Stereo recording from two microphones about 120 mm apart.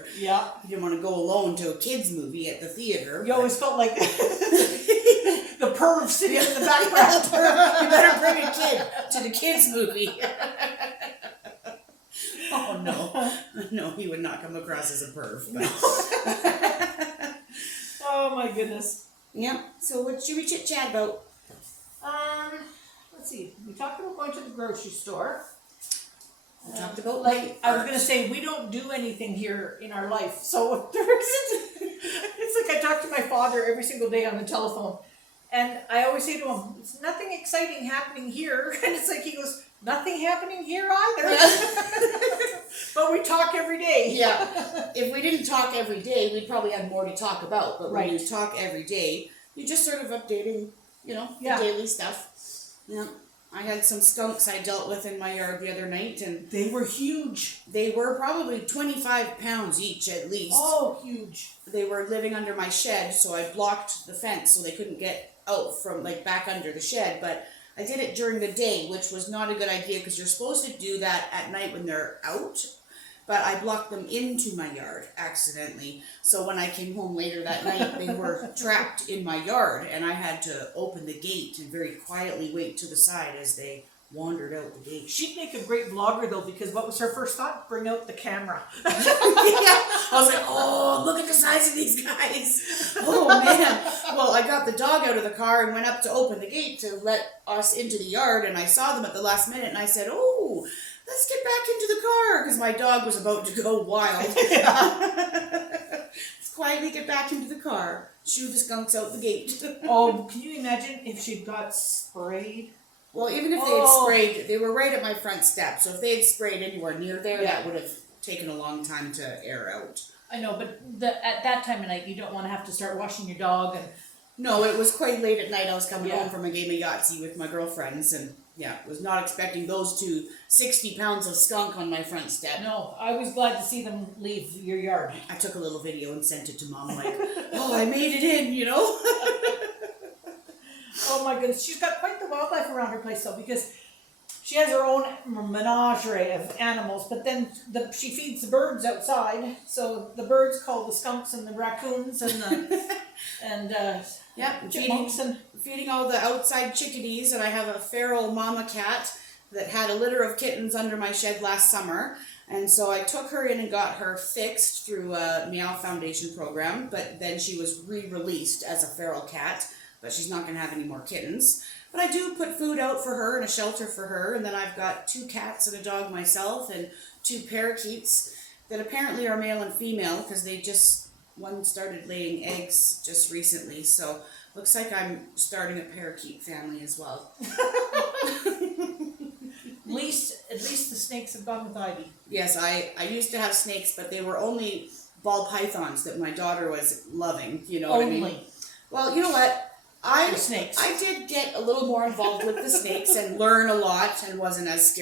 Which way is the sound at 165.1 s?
30° right (ahead or behind).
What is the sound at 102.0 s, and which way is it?
Speech, 30° right (ahead or behind).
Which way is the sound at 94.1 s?
30° right (ahead or behind).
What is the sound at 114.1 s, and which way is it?
Speech, 30° right (ahead or behind).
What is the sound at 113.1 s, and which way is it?
Speech, 30° right (ahead or behind).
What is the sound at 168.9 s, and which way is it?
A woman's voice, 30° right (ahead or behind).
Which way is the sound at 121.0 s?
5° left (ahead or behind).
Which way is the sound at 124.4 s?
30° right (ahead or behind).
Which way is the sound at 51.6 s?
25° right (ahead or behind).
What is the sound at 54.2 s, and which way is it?
Speech, 30° right (ahead or behind).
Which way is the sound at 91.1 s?
25° right (ahead or behind).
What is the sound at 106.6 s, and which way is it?
Speech, 25° right (ahead or behind).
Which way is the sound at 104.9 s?
25° right (ahead or behind).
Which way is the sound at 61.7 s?
30° right (ahead or behind).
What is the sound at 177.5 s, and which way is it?
A woman's voice, 30° right (ahead or behind).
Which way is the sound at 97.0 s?
25° right (ahead or behind).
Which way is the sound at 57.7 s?
30° right (ahead or behind).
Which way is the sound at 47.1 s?
25° right (ahead or behind).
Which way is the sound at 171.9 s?
30° right (ahead or behind).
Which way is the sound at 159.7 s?
25° right (ahead or behind).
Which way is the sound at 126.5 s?
30° right (ahead or behind).